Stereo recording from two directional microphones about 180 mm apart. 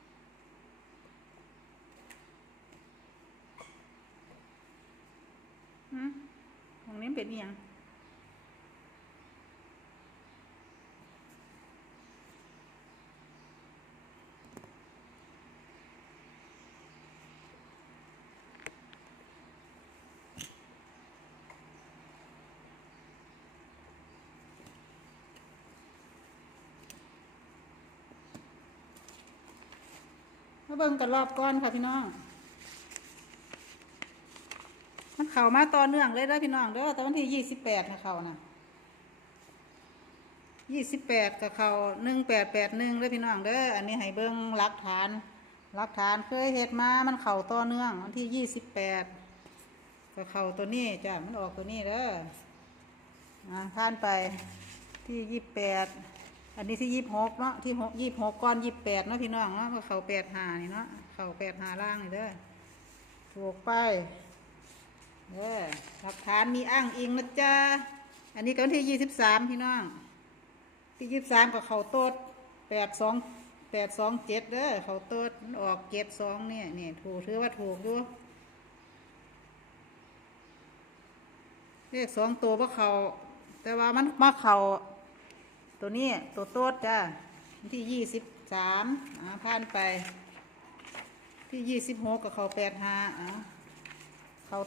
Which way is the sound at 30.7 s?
30° left (ahead or behind).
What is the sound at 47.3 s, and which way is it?
A woman's voice, 20° left (ahead or behind).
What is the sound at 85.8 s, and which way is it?
Speech, 10° left (ahead or behind).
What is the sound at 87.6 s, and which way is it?
Speech, 30° left (ahead or behind).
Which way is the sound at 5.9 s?
5° left (ahead or behind).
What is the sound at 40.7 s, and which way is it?
A woman's voice, 45° left (ahead or behind).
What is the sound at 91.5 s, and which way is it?
Speech, 45° left (ahead or behind).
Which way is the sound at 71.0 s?
40° left (ahead or behind).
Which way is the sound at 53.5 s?
20° left (ahead or behind).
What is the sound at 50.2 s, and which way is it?
Speech, 50° left (ahead or behind).